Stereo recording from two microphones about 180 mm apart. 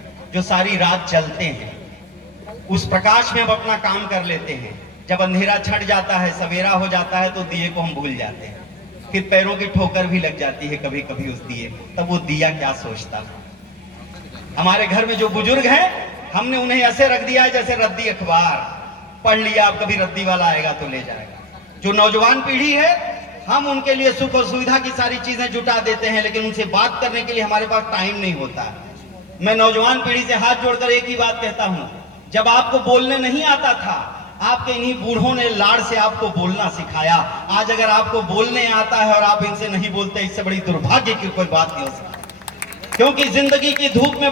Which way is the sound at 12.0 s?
55° left (ahead or behind).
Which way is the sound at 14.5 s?
50° left (ahead or behind).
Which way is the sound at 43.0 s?
40° left (ahead or behind).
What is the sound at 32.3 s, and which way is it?
A man's voice, 40° left (ahead or behind).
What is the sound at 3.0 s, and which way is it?
A man's voice, 55° left (ahead or behind).